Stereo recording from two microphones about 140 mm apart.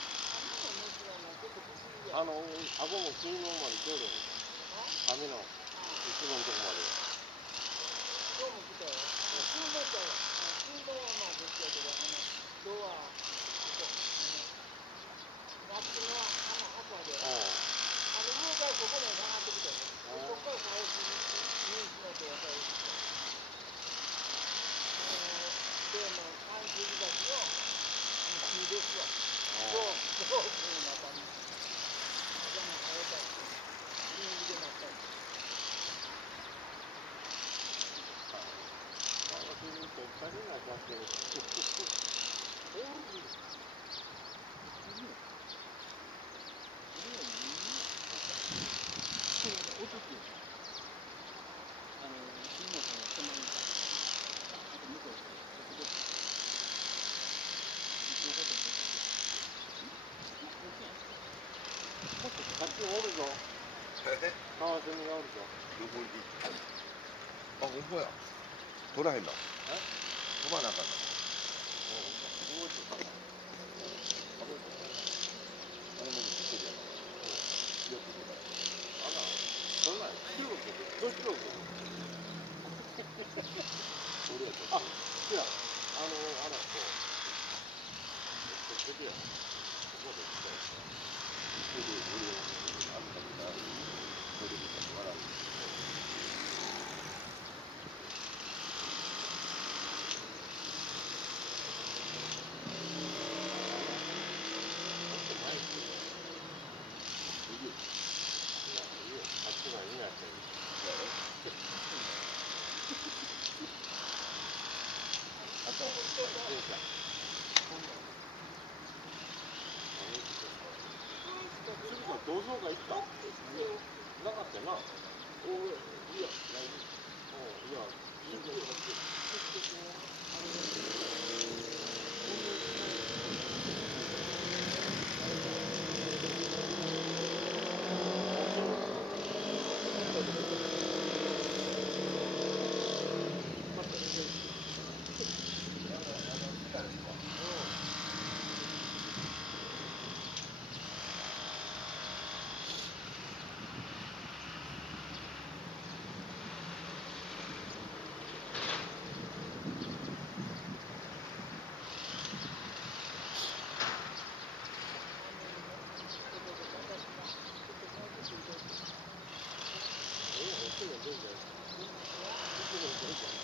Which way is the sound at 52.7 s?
5° right (ahead or behind).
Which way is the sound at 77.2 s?
5° right (ahead or behind).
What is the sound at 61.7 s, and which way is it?
Vehicle, 5° right (ahead or behind).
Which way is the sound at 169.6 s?
5° right (ahead or behind).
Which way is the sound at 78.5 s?
5° right (ahead or behind).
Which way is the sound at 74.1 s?
5° right (ahead or behind).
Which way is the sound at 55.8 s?
5° right (ahead or behind).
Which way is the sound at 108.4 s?
5° right (ahead or behind).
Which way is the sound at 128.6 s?
5° right (ahead or behind).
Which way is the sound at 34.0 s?
5° right (ahead or behind).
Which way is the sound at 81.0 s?
40° right (ahead or behind).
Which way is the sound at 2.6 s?
5° right (ahead or behind).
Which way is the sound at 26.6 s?
5° right (ahead or behind).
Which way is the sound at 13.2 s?
5° right (ahead or behind).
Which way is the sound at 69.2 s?
10° right (ahead or behind).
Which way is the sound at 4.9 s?
5° right (ahead or behind).